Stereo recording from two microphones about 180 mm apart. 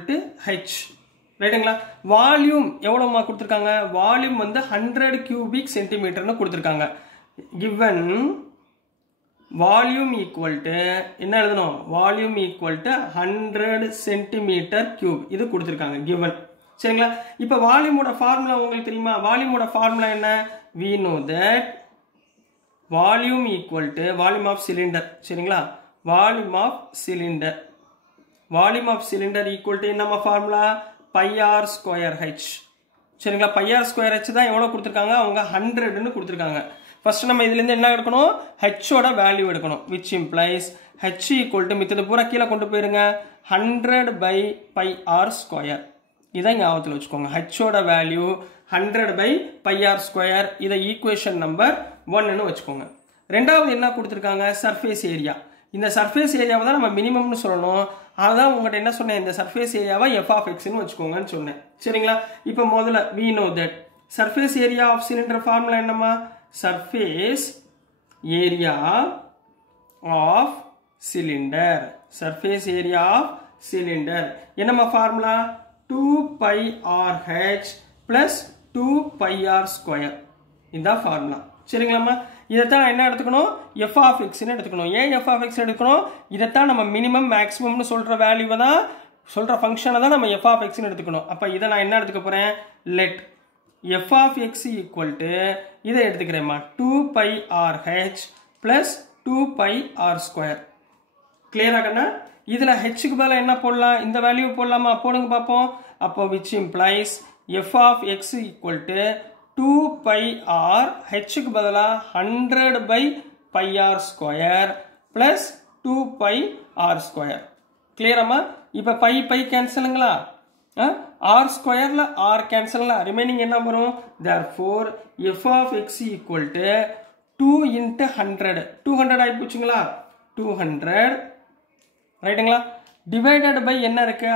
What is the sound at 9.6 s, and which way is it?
Speech, 60° left (ahead or behind).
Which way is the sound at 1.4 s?
60° left (ahead or behind).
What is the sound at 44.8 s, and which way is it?
A man's voice, 45° left (ahead or behind).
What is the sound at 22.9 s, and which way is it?
Speech, 55° left (ahead or behind).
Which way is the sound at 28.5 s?
55° left (ahead or behind).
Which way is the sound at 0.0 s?
55° left (ahead or behind).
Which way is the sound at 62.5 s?
60° left (ahead or behind).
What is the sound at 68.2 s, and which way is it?
Speech, 55° left (ahead or behind).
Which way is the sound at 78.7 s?
55° left (ahead or behind).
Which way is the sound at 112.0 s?
40° left (ahead or behind).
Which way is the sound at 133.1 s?
30° left (ahead or behind).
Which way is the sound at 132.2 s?
40° left (ahead or behind).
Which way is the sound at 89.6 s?
40° left (ahead or behind).